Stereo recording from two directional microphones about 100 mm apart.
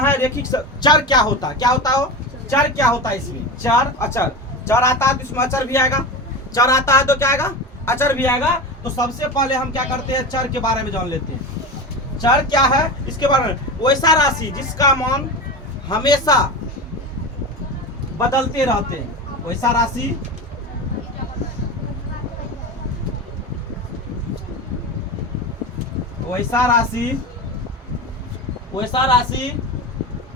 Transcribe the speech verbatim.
है रेखिक चर क्या होता है, क्या होता हो चर क्या होता है इसमें, चर अचर। चर आता है तो इसमें अचर भी आएगा, चर आता है तो क्या आएगा अचर भी आएगा। तो सबसे पहले हम क्या करते हैं चर के बारे में जान लेते हैं। चर क्या है इसके बारे में, वैसा राशि जिसका मान हमेशा बदलते रहते हैं, वैसा राशि वैसा राशि वैसा राशि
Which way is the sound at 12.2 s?
45° left (ahead or behind).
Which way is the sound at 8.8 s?
35° left (ahead or behind).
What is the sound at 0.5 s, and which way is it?
Speech, 45° left (ahead or behind).